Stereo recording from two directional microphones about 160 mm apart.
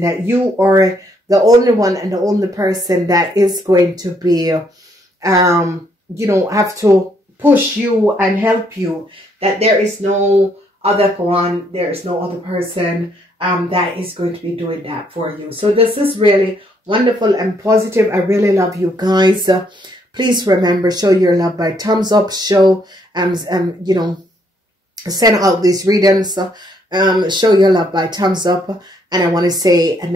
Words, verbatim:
that you are the only one and the only person that is going to be, um, you know, have to push you and help you, that there is no other one, there is no other person um, that is going to be doing that for you. So this is really wonderful and positive. I really love you guys. Uh, please remember, show your love by thumbs up, show, um, um, you know, send out these readings, um, show your love by thumbs up. And I want to say,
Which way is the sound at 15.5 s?
35° right (ahead or behind).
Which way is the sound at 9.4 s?
45° right (ahead or behind).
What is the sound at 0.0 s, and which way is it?
Speech, 15° right (ahead or behind).